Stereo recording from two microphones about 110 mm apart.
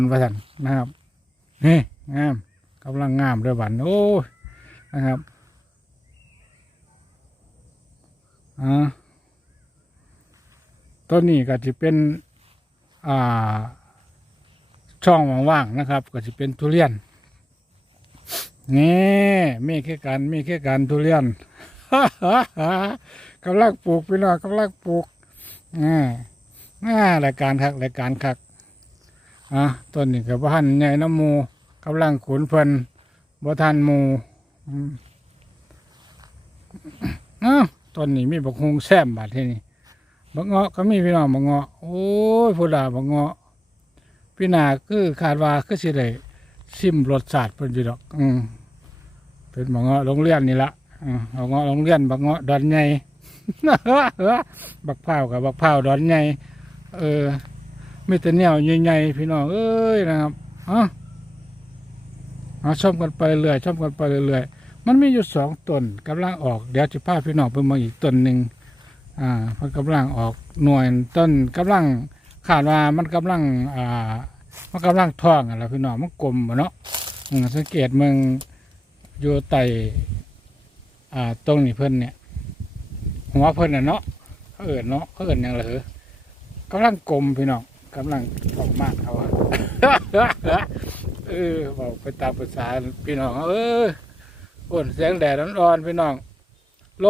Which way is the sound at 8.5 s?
10° left (ahead or behind).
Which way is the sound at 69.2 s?
5° left (ahead or behind).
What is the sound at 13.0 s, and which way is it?
Speech, 5° left (ahead or behind).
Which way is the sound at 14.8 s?
10° left (ahead or behind).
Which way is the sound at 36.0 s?
35° right (ahead or behind).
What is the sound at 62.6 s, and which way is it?
A man's voice, 5° left (ahead or behind).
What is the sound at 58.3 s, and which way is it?
Speech, centre (ahead or behind).